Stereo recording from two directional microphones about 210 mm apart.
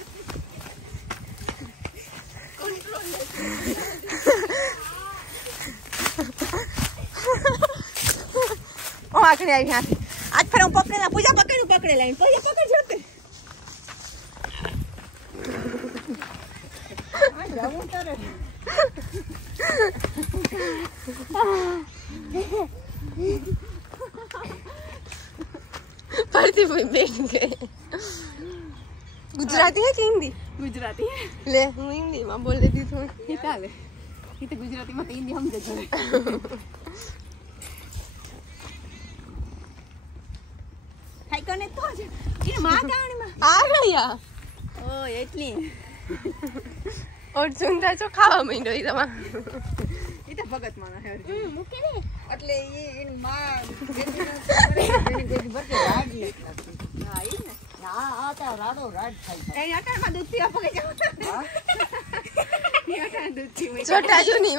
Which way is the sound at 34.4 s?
5° left (ahead or behind).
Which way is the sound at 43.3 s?
15° left (ahead or behind).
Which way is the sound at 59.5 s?
45° left (ahead or behind).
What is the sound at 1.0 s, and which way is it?
Run, 35° right (ahead or behind).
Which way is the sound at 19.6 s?
15° left (ahead or behind).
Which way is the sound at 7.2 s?
15° left (ahead or behind).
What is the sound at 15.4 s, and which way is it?
Bird, 5° left (ahead or behind).